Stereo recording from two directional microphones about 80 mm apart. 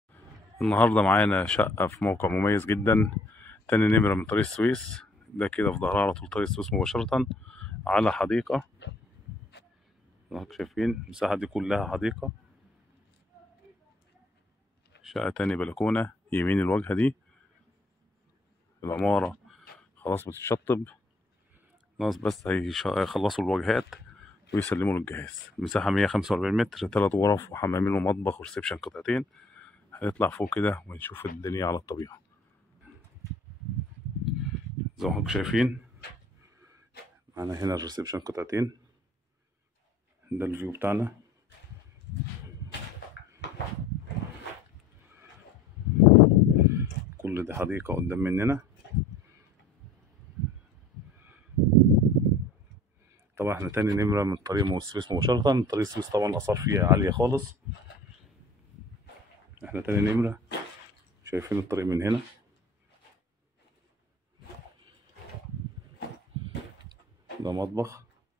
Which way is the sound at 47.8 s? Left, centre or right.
Right.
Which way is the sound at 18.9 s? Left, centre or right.
Centre.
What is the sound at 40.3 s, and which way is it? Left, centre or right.
Speech, right.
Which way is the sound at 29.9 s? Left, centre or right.
Left.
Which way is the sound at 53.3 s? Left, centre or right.
Right.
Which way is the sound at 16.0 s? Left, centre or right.
Left.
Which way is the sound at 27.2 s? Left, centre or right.
Left.